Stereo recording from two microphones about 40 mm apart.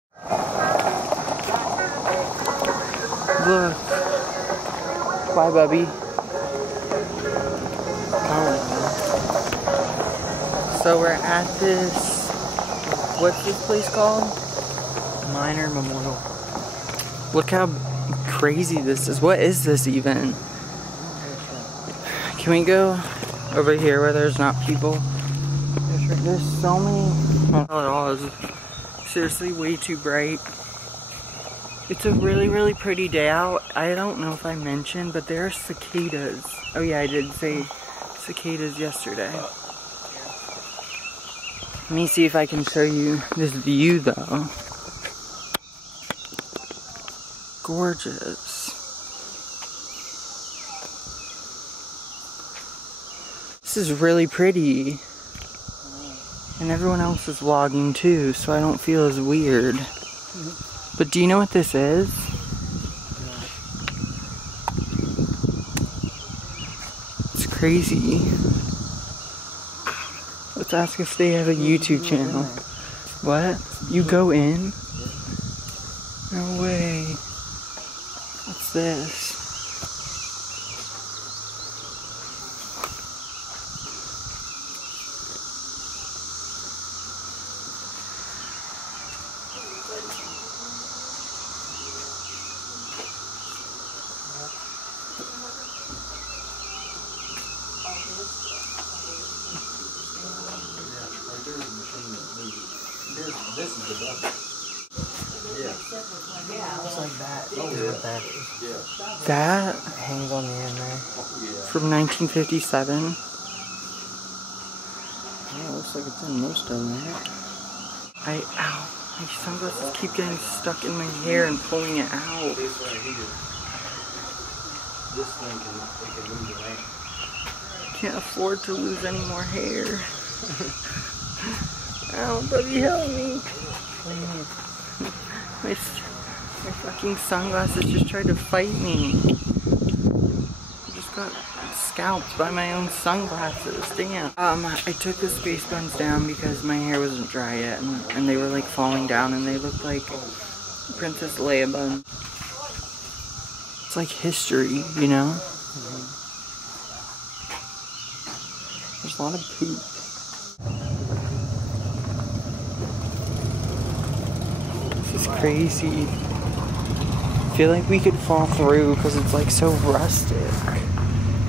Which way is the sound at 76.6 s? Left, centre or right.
Centre.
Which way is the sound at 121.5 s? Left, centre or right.
Right.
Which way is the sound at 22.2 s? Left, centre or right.
Centre.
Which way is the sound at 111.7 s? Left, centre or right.
Centre.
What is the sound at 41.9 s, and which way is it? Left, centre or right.
Speech, left.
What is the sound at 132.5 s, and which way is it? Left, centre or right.
Speech, centre.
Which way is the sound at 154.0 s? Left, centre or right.
Centre.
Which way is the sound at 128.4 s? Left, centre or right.
Left.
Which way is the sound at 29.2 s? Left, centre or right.
Left.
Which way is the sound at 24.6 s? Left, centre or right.
Right.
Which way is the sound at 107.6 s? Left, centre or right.
Centre.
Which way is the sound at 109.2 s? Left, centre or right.
Centre.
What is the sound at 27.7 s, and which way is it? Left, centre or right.
Speech, centre.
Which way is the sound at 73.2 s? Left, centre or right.
Centre.